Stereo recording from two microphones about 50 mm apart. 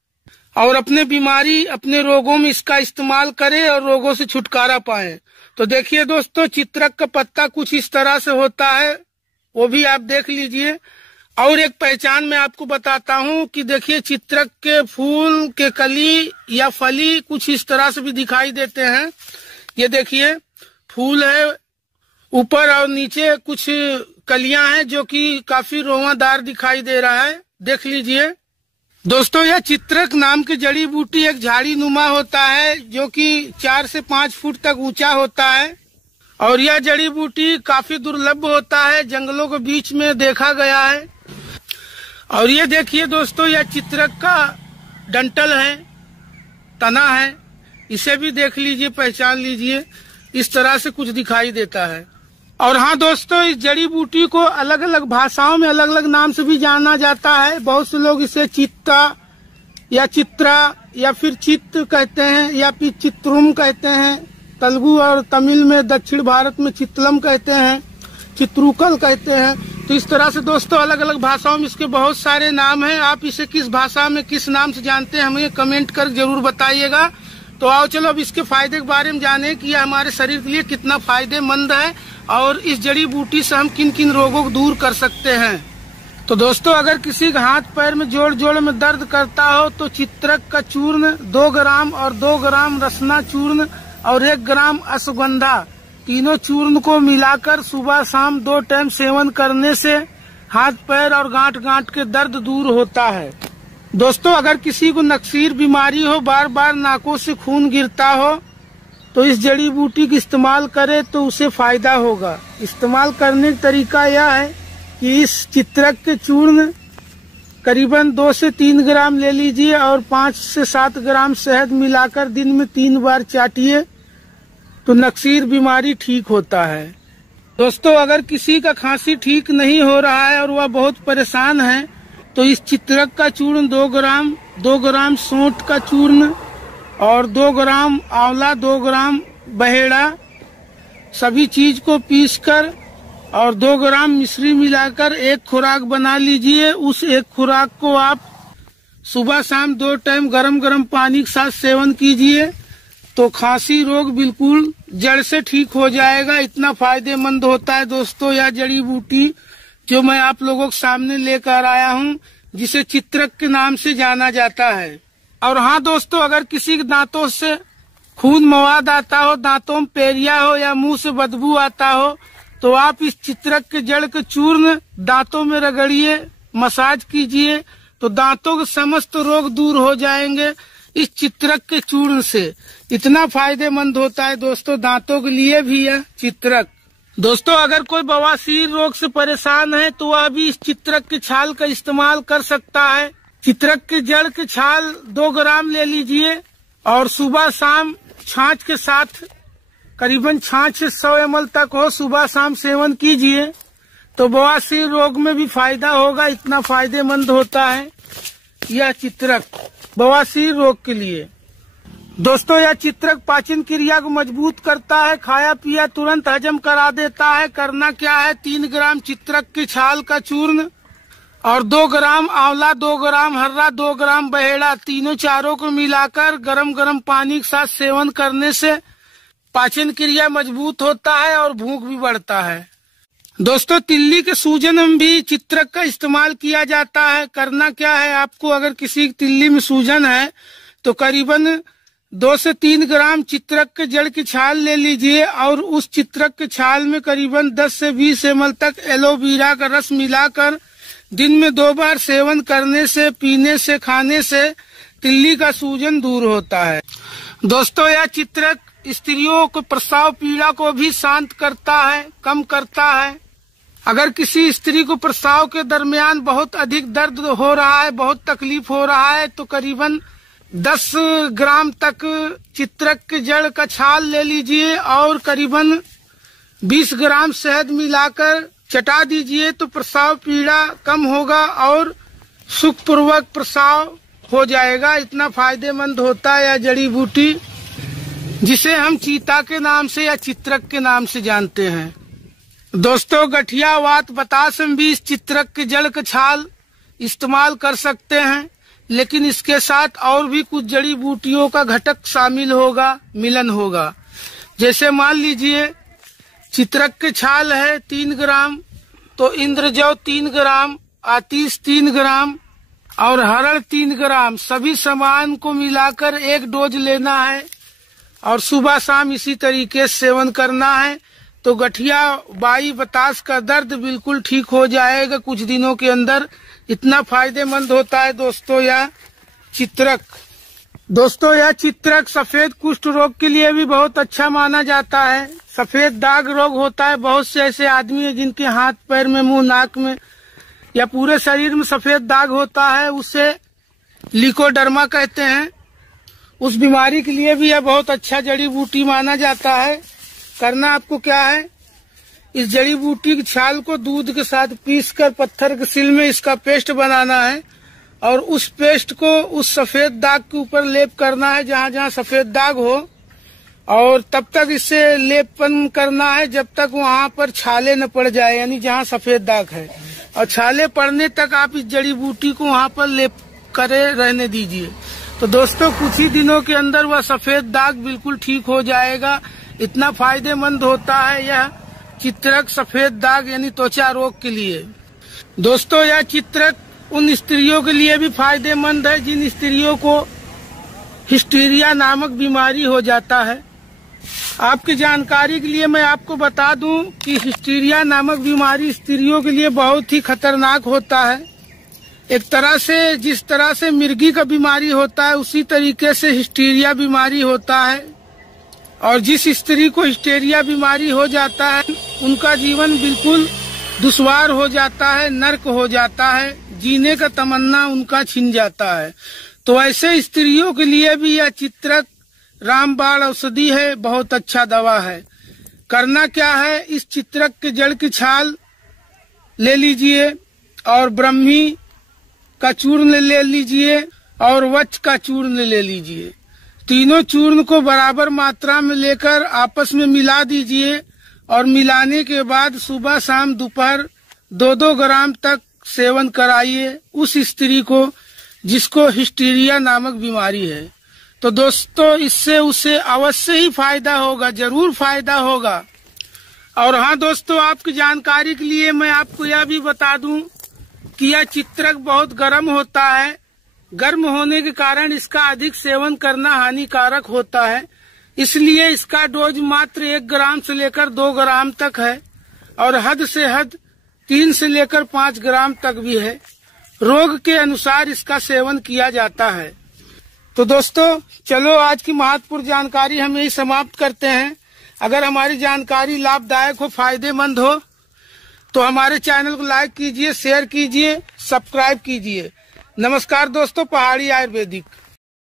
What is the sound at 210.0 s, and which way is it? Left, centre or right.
A man's voice, left.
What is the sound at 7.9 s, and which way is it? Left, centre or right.
Speech, centre.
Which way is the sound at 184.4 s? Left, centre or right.
Right.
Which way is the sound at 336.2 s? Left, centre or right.
Left.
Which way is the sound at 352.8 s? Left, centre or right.
Left.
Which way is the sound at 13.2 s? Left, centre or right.
Left.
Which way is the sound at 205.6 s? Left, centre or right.
Left.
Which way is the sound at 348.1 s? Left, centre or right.
Left.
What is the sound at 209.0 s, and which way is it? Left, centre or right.
Speech, left.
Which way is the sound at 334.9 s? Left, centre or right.
Left.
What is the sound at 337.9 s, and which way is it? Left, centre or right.
Speech, left.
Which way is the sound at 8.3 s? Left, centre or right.
Left.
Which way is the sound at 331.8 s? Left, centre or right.
Left.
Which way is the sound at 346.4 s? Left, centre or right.
Left.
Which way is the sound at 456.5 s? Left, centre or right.
Centre.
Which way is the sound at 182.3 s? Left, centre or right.
Centre.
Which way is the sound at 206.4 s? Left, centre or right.
Left.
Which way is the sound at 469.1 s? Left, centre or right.
Right.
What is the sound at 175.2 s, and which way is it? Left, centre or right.
Speech, left.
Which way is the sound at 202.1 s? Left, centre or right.
Left.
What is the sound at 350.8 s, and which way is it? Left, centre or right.
Speech, left.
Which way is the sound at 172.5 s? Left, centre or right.
Left.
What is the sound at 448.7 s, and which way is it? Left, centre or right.
Speech, centre.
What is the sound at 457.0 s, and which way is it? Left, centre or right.
Speech, centre.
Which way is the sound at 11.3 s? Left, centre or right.
Centre.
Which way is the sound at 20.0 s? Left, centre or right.
Centre.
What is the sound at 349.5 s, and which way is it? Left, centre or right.
Speech, left.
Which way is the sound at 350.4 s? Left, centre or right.
Left.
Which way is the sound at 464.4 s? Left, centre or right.
Right.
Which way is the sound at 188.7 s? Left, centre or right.
Left.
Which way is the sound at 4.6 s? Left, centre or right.
Centre.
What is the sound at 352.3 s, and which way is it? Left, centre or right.
Speech, left.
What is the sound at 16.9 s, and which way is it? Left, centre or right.
Speech, centre.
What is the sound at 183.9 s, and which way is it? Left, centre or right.
Speech, centre.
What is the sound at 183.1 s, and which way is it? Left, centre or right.
Speech, right.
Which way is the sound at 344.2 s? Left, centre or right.
Centre.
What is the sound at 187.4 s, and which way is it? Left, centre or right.
Speech, centre.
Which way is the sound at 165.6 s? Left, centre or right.
Left.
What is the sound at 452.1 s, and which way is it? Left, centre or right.
Speech, centre.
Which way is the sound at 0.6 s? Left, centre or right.
Left.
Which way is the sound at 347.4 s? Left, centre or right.
Centre.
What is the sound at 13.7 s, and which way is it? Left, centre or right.
Speech, centre.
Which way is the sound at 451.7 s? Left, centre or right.
Left.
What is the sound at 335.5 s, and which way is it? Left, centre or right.
Speech, left.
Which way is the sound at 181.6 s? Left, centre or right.
Right.